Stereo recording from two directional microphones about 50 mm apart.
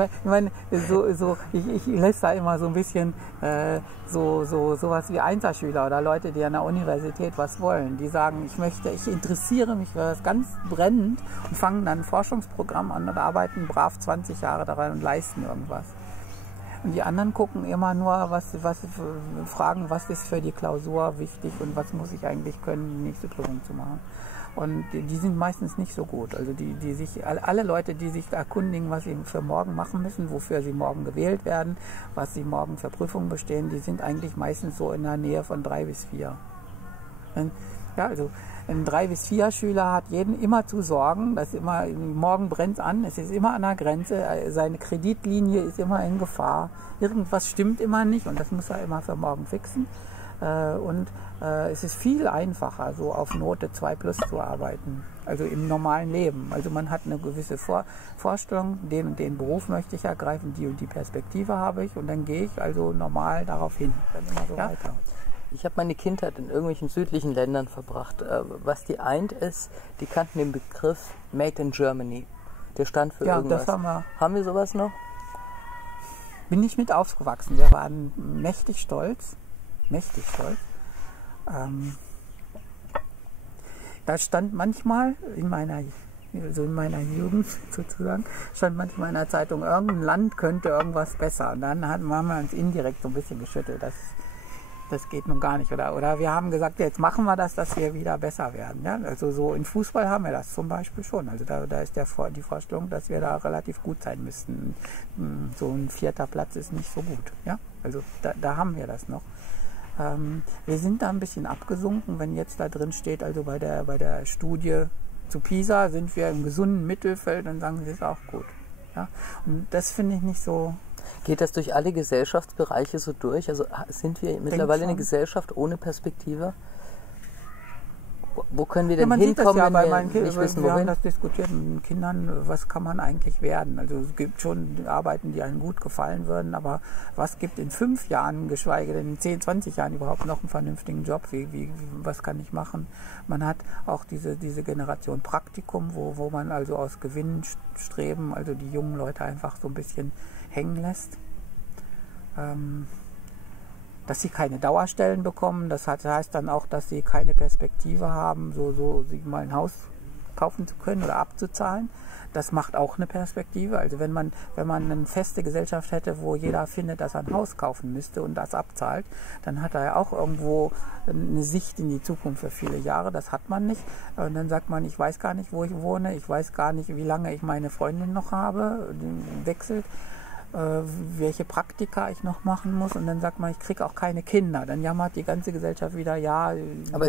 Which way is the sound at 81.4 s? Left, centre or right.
Right.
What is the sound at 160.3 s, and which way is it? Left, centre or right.
A woman's voice, right.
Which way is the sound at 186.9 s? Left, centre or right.
Left.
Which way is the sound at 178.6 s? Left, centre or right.
Right.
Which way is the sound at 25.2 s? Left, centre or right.
Right.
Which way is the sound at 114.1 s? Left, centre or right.
Right.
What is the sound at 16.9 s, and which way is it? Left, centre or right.
Speech, right.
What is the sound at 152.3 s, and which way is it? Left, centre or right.
Speech, right.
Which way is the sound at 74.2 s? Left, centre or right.
Left.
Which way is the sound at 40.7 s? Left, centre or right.
Right.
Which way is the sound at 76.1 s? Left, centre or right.
Right.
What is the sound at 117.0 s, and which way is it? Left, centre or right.
Speech, right.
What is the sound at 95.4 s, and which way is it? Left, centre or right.
Speech, right.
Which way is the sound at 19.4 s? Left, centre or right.
Right.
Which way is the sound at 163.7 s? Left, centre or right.
Right.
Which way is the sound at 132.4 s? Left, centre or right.
Right.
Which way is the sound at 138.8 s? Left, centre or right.
Right.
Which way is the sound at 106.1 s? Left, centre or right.
Right.